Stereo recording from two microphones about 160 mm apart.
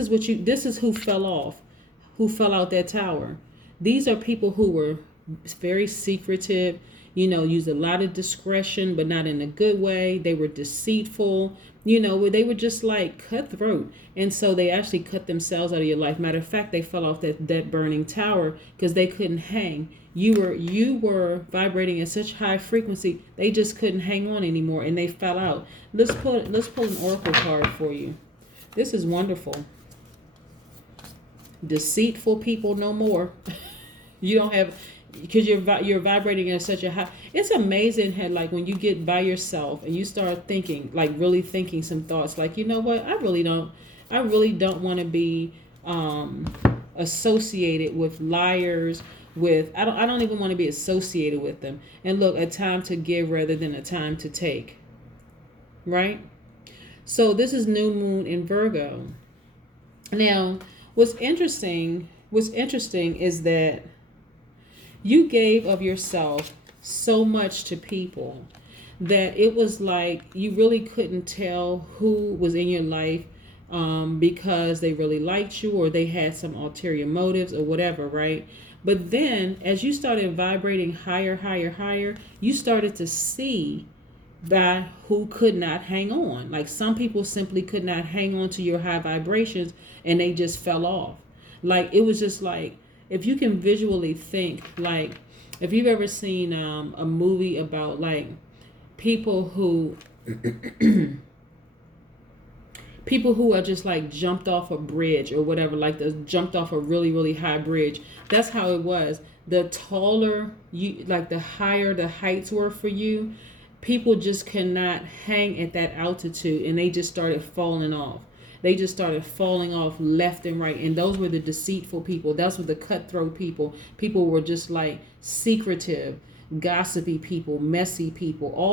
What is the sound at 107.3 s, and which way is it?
Speech, 55° right (ahead or behind).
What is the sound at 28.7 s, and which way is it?
Speech, 55° right (ahead or behind).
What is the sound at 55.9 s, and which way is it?
Speech, 60° right (ahead or behind).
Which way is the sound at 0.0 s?
55° right (ahead or behind).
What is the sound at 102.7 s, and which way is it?
A woman's voice, 55° right (ahead or behind).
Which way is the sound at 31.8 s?
60° right (ahead or behind).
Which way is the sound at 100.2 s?
55° right (ahead or behind).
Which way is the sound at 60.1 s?
60° right (ahead or behind).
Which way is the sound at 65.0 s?
60° right (ahead or behind).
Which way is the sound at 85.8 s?
55° right (ahead or behind).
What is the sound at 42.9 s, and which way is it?
Speech, 55° right (ahead or behind).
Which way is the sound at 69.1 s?
55° right (ahead or behind).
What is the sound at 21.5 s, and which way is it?
Speech, 60° right (ahead or behind).